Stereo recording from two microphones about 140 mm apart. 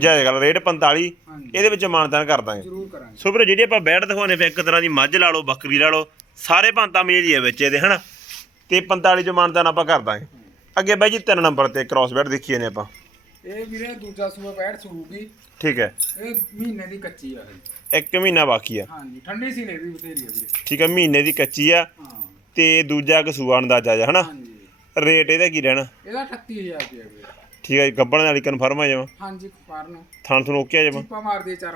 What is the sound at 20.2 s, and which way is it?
A man's voice, 15° left (ahead or behind).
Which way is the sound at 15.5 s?
15° left (ahead or behind).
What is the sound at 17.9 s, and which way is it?
Speech, 15° left (ahead or behind).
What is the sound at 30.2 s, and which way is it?
Speech, 15° left (ahead or behind).